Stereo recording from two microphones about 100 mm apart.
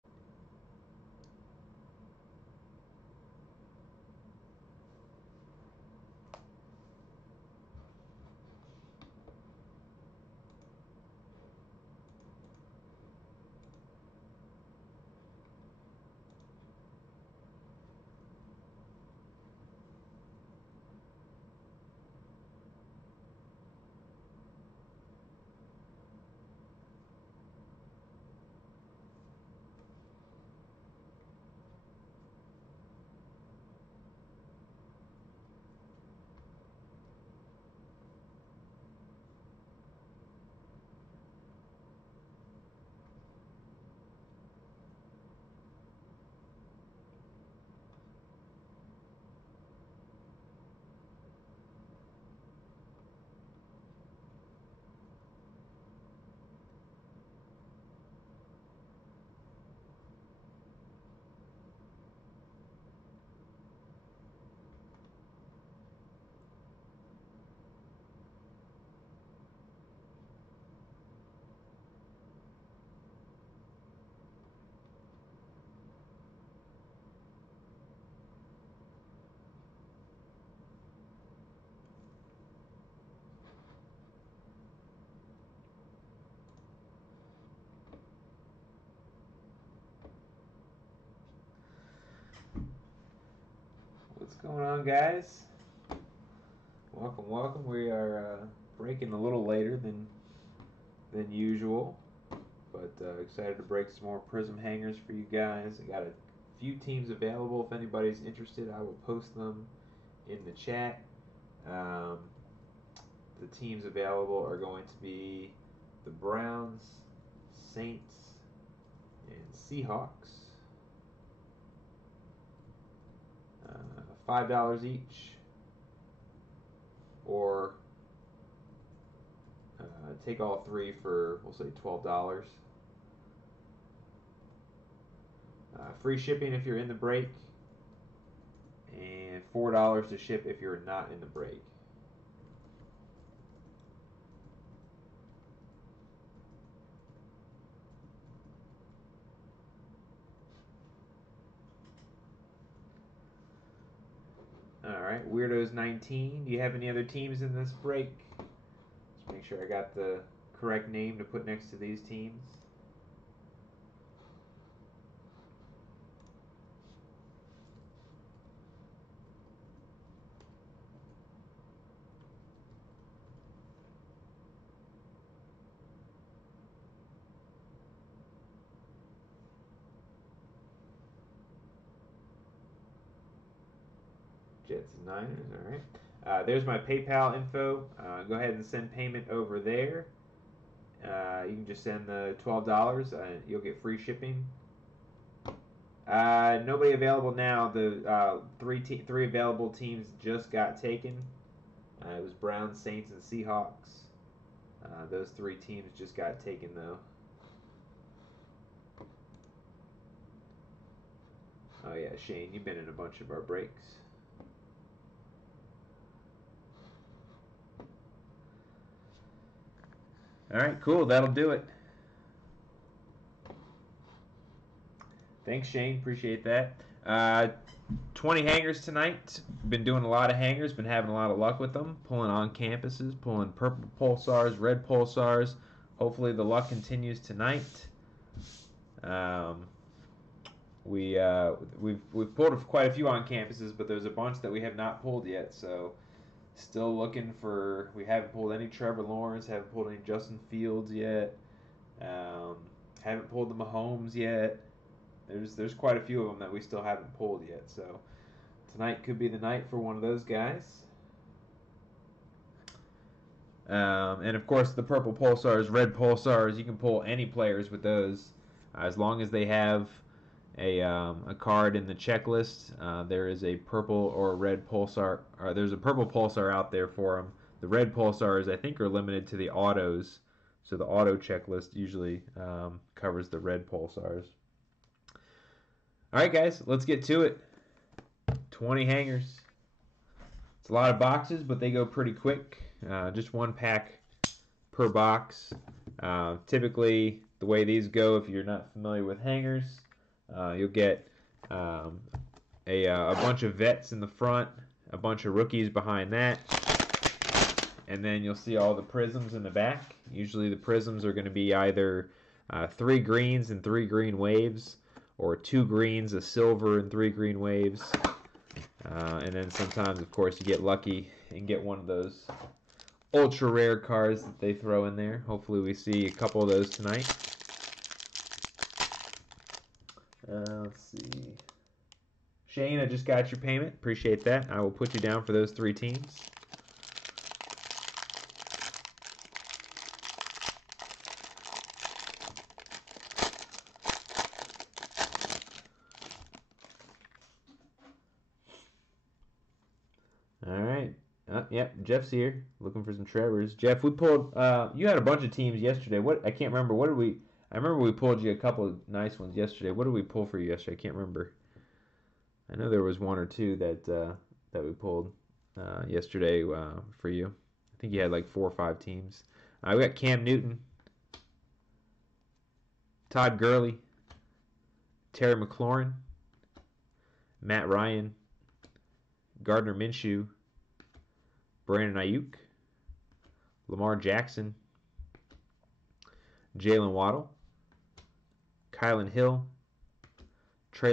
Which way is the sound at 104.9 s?
30° right (ahead or behind).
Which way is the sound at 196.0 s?
30° right (ahead or behind).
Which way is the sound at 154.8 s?
15° right (ahead or behind).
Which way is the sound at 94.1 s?
20° right (ahead or behind).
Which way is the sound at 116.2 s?
30° right (ahead or behind).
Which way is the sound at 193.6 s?
30° right (ahead or behind).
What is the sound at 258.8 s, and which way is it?
Speech, 15° right (ahead or behind).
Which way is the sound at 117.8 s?
30° right (ahead or behind).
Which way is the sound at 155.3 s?
30° right (ahead or behind).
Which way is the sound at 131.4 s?
30° right (ahead or behind).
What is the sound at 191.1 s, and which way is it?
Speech, 30° right (ahead or behind).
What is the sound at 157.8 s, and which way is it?
Speech, 20° right (ahead or behind).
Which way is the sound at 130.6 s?
30° right (ahead or behind).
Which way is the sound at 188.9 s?
25° right (ahead or behind).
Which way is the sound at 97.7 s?
35° right (ahead or behind).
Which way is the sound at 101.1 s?
30° right (ahead or behind).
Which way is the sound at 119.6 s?
35° right (ahead or behind).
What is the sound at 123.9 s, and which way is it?
Roaring cats, 35° right (ahead or behind).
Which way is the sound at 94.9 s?
30° right (ahead or behind).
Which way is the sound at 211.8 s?
25° right (ahead or behind).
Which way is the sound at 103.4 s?
20° right (ahead or behind).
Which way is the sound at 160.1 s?
30° right (ahead or behind).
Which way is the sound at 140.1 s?
30° right (ahead or behind).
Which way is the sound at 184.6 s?
45° right (ahead or behind).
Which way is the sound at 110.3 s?
35° right (ahead or behind).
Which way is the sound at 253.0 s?
Centre (ahead or behind).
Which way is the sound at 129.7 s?
45° right (ahead or behind).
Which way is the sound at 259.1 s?
30° right (ahead or behind).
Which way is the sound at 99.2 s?
Centre (ahead or behind).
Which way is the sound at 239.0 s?
Centre (ahead or behind).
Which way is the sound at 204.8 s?
20° right (ahead or behind).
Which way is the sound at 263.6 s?
Centre (ahead or behind).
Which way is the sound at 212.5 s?
25° right (ahead or behind).